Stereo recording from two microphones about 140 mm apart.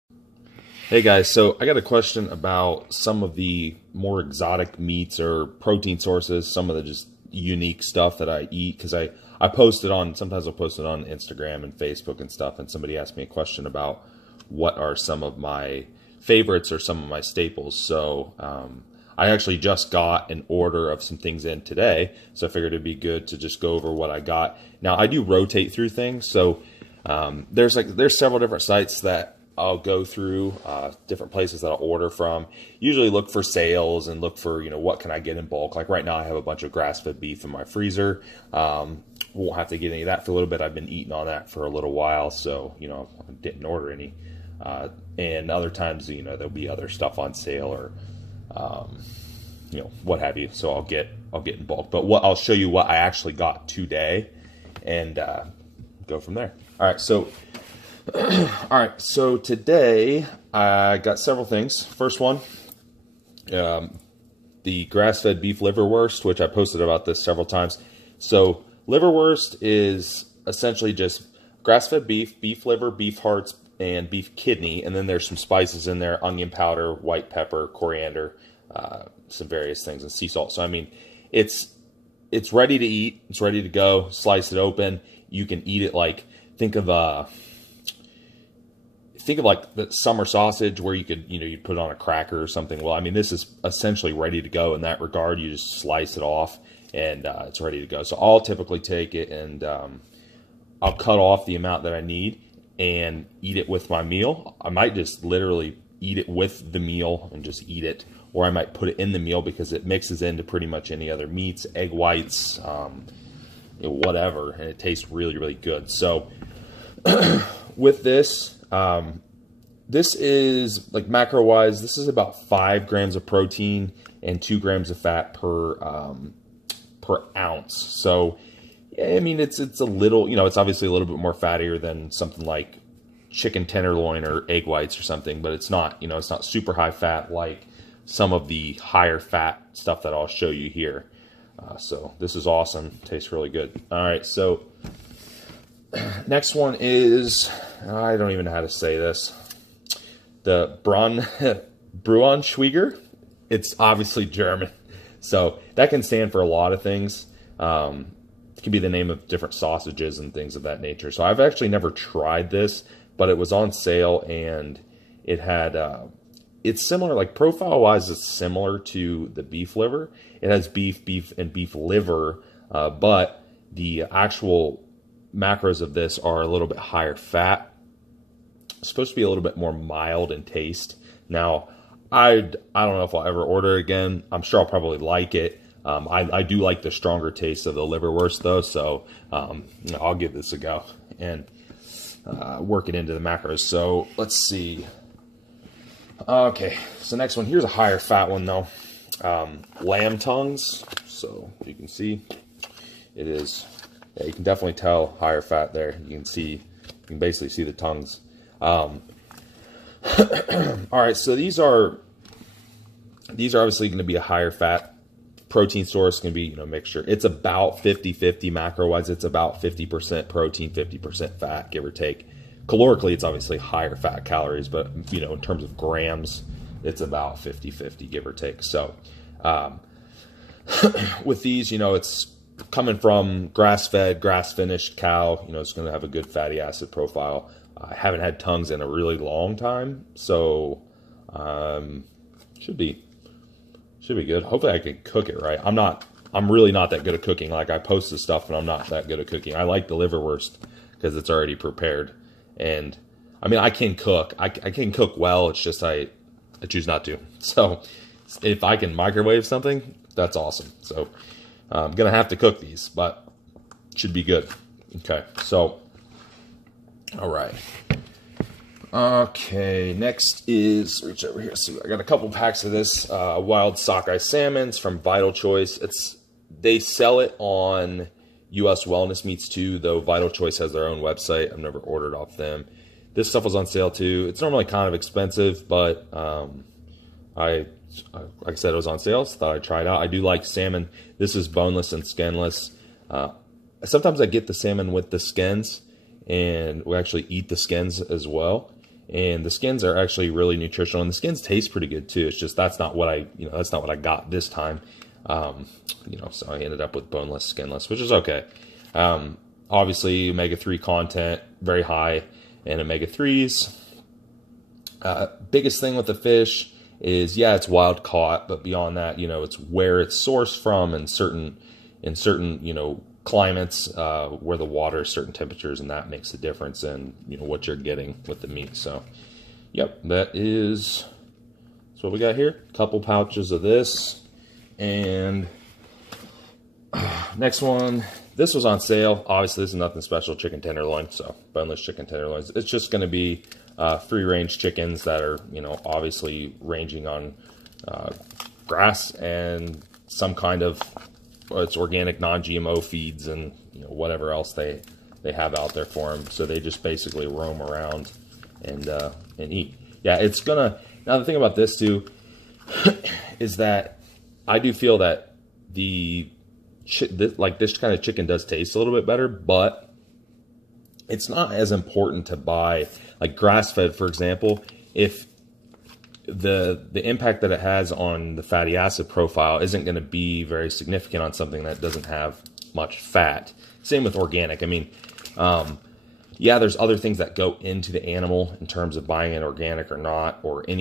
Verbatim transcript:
Hey guys, so I got a question about some of the more exotic meats or protein sources, some of the just unique stuff that I eat, because I, I post it on, sometimes I'll post it on Instagram and Facebook and stuff, and somebody asked me a question about what are some of my favorites or some of my staples. So um, I actually just got an order of some things in today, so I figured it'd be good to just go over what I got. Now I do rotate through things, so um, there's like there's several different sites that I'll go through, uh, different places that I'll order from. Usually look for sales and look for, you know, what can I get in bulk. Like right now I have a bunch of grass-fed beef in my freezer. Um, won't have to get any of that for a little bit. I've been eating on that for a little while, so, you know, I didn't order any. Uh, and other times, you know, there'll be other stuff on sale or, um, you know, what have you. So I'll get, I'll get in bulk. But what I'll show you what I actually got today and uh, go from there. All right, so... All right, so today I got several things. First one, um, the grass-fed beef liverwurst, which I posted about this several times. So liverwurst is essentially just grass-fed beef, beef liver, beef hearts, and beef kidney, and then there's some spices in there, onion powder, white pepper, coriander, uh, some various things, and sea salt. So I mean, it's it's ready to eat. It's ready to go. Slice it open. You can eat it like, think of a... Think of like the summer sausage where you could, you know, you put it on a cracker or something. Well, I mean, this is essentially ready to go in that regard. You just slice it off and uh, it's ready to go. So I'll typically take it and um, I'll cut off the amount that I need and eat it with my meal. I might just literally eat it with the meal and just eat it. Or I might put it in the meal because it mixes into pretty much any other meats, egg whites, um, whatever. And it tastes really, really good. So with this... Um, this is, like macro-wise, this is about five grams of protein and two grams of fat per, um, per ounce. So, yeah, I mean, it's, it's a little, you know, it's obviously a little bit more fattier than something like chicken tenderloin or egg whites or something, but it's not, you know, it's not super high fat like some of the higher fat stuff that I'll show you here. Uh, so this is awesome. Tastes really good. All right. So next one is, I don't even know how to say this, the Braun, Braunschweiger. It's obviously German. So that can stand for a lot of things. Um, it can be the name of different sausages and things of that nature. So I've actually never tried this, but it was on sale and it had, uh, it's similar, like profile-wise, it's similar to the beef liver. It has beef, beef, and beef liver, uh, but the actual macros of this are a little bit higher fat. It's supposed to be a little bit more mild in taste. Now, I I don't know if I'll ever order again. I'm sure I'll probably like it. Um, I, I do like the stronger taste of the liverwurst though, so um, I'll give this a go and uh, work it into the macros. So let's see. Okay, so next one. Here's a higher fat one though. Um, lamb tongues. So you can see it is. Yeah, you can definitely tell higher fat there. You can see, you can basically see the tongues. Um, all right, so these are these are obviously going to be a higher fat protein source can be, you know, mixture. It's about fifty fifty macro-wise. It's about fifty percent protein, fifty percent fat, give or take. Calorically, it's obviously higher fat calories, but, you know, in terms of grams, it's about fifty fifty, give or take. So um, with these, you know, it's coming from grass-fed, grass-finished cow. You know, it's going to have a good fatty acid profile. I haven't had tongues in a really long time, so um, should be should be good. Hopefully I can cook it right. I'm not, I'm really not that good at cooking. Like, I post this stuff, and I'm not that good at cooking. I like the liverwurst because it's already prepared. And, I mean, I can cook. I, I can cook well. It's just I, I choose not to. So, if I can microwave something, that's awesome. So, I'm going to have to cook these, but it should be good. Okay, so, all right. Okay, next is, reach over here. So I got a couple packs of this uh, wild sockeye salmons from Vital Choice. It's they sell it on U S Wellness Meats too, though Vital Choice has their own website. I've never ordered off them. This stuff was on sale too. It's normally kind of expensive, but um, I, I, like I said, it was on sale, so thought I'd try it out. I do like salmon. This is boneless and skinless. Uh, sometimes I get the salmon with the skins, and we actually eat the skins as well. And the skins are actually really nutritional, and the skins taste pretty good too. It's just that's not what I, you know, that's not what I got this time. Um, you know, so I ended up with boneless, skinless, which is okay. Um, obviously, omega three content very high, and omega threes. Uh, biggest thing with the fish is, yeah, it's wild caught, but beyond that, you know, it's where it's sourced from, and certain in certain, you know, climates uh, where the water is certain temperatures, and that makes a difference in, you know, what you're getting with the meat. So, yep, that is that's what we got here. A couple pouches of this, and uh, next one. This was on sale. Obviously, this is nothing special. Chicken tenderloin, so boneless chicken tenderloins. It's just going to be uh, free-range chickens that are, you know, obviously ranging on uh, grass and some kind of it's organic, non-G M O feeds, and, you know, whatever else they they have out there for them. So they just basically roam around and uh, and eat. Yeah, it's gonna. Now the thing about this too is that I do feel that the this, like this kind of chicken does taste a little bit better, but it's not as important to buy like grass-fed, for example. If the the impact that it has on the fatty acid profile isn't going to be very significant on something that doesn't have much fat. Same with organic. I mean, um, yeah, there's other things that go into the animal in terms of buying it organic or not, or any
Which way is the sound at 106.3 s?
35° left (ahead or behind).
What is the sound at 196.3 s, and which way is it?
Speech, 10° left (ahead or behind).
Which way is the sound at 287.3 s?
25° left (ahead or behind).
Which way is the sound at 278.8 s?
35° left (ahead or behind).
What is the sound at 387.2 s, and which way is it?
Speech, 35° left (ahead or behind).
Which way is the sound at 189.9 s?
25° left (ahead or behind).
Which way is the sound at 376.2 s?
20° left (ahead or behind).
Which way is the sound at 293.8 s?
30° left (ahead or behind).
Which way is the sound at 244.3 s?
25° left (ahead or behind).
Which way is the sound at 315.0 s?
25° left (ahead or behind).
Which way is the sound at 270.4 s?
Centre (ahead or behind).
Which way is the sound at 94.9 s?
30° left (ahead or behind).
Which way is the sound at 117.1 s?
20° left (ahead or behind).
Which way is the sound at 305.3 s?
30° left (ahead or behind).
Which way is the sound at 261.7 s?
25° left (ahead or behind).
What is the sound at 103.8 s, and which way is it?
Speech, 35° left (ahead or behind).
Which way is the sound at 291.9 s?
30° left (ahead or behind).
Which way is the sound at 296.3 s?
25° left (ahead or behind).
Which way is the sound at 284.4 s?
30° left (ahead or behind).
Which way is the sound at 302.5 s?
35° left (ahead or behind).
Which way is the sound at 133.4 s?
30° left (ahead or behind).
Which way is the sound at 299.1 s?
30° left (ahead or behind).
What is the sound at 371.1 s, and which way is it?
Speech, 30° left (ahead or behind).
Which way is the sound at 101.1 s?
35° left (ahead or behind).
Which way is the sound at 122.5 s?
30° left (ahead or behind).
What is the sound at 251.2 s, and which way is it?
Speech, 30° left (ahead or behind).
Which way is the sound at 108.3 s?
30° left (ahead or behind).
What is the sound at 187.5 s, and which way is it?
Speech, 45° left (ahead or behind).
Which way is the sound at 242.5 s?
20° right (ahead or behind).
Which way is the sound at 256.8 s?
30° left (ahead or behind).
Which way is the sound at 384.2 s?
40° left (ahead or behind).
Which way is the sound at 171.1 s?
25° left (ahead or behind).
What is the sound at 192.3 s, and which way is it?
Speech, 40° left (ahead or behind).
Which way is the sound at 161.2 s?
25° left (ahead or behind).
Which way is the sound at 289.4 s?
30° left (ahead or behind).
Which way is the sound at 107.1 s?
20° right (ahead or behind).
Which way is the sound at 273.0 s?
30° left (ahead or behind).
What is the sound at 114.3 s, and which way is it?
Speech, 30° left (ahead or behind).